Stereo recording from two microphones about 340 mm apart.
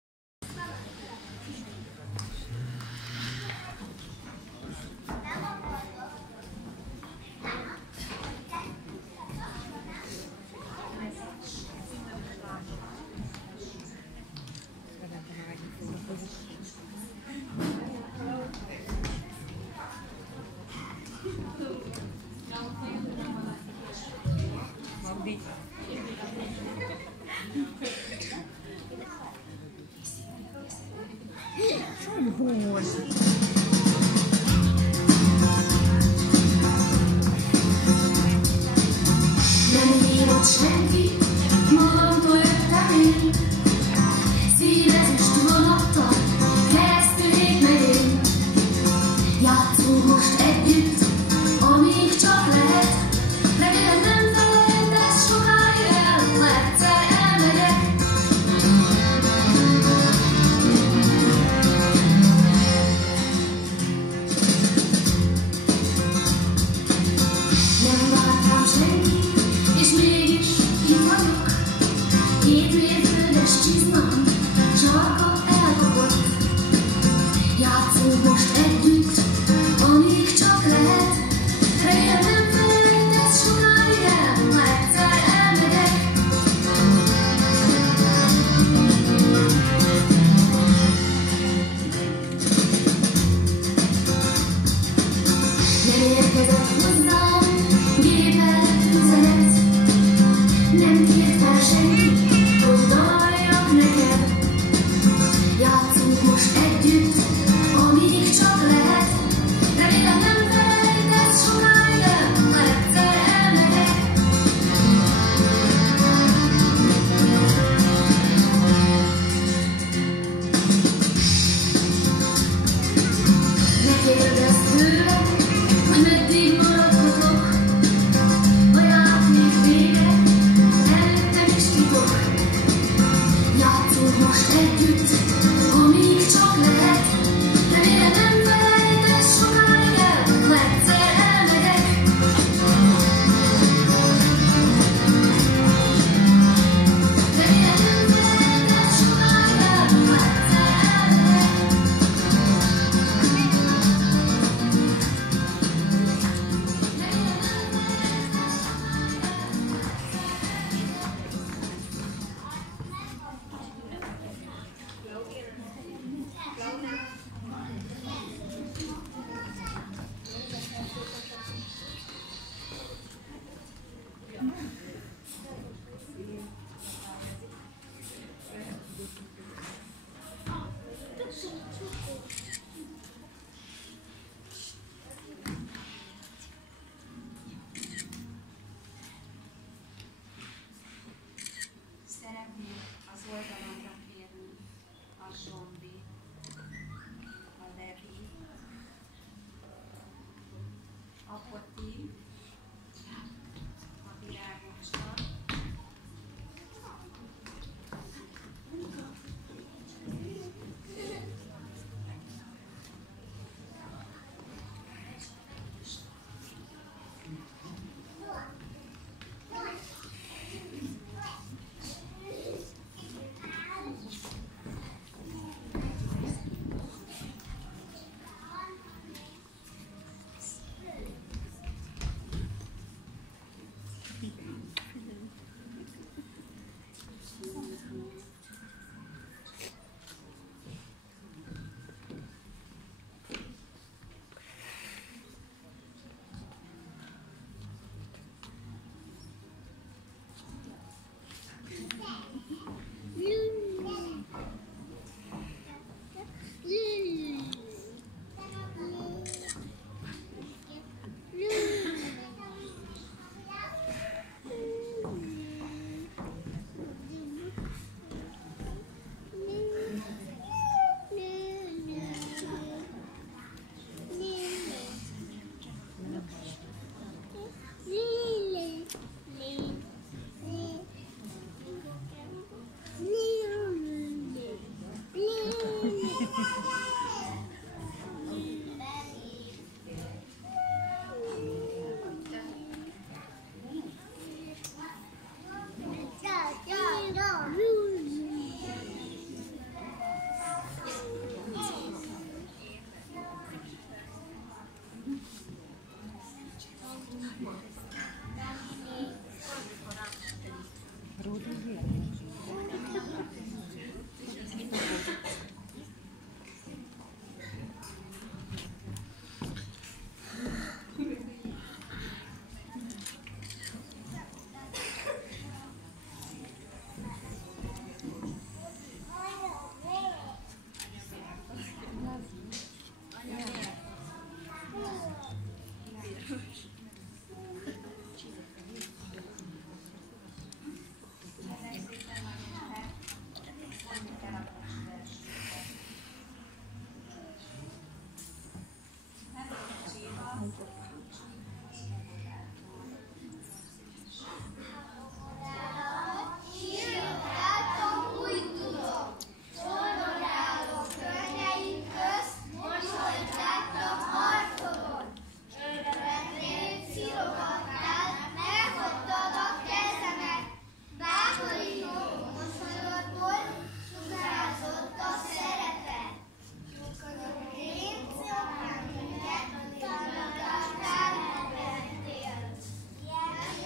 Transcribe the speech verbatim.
Senki, magamtól jöttem én, szívezést vonattal, keresztülék meg én. Játszunk most együtt, amíg csak lehet, legyen nem felejt, ez sokáig el, egyszer elmegyek. Nem vártam senki, és mégis itt vagyok, két mérföldes csizmám, sarka elkapott. Játszunk most együtt, amíg csak lehet, remélem nem felejt, ez sokáig el, ha egyszer elmegyek. Nem érkezett hozzám gépelt üzenet, nem kért fel senki, hogy daljak neked. Játszunk most együtt, amíg csak lehet, remélem nem felejt, ez sokáig el, ha egyszer elmegyek. Ne kérdezz tőlem, hogy meddig maradhatok, a játék vége, előttem is titok. Játszunk most együtt, amíg csak lehet, remélem nem felejt, ez sokáig el, ha egyszer elmegyek. Remélem nem felejt, ez sokáig el, ha egyszer elmegyek. Szeretnék az oldalamra kérni a Zsombi, a Levi, Apoti, a virágosnak.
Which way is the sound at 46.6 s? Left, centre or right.
Left.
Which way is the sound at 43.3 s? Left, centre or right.
Left.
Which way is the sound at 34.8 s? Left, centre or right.
Left.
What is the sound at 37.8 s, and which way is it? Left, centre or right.
Music, left.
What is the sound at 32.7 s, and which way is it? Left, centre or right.
Music, left.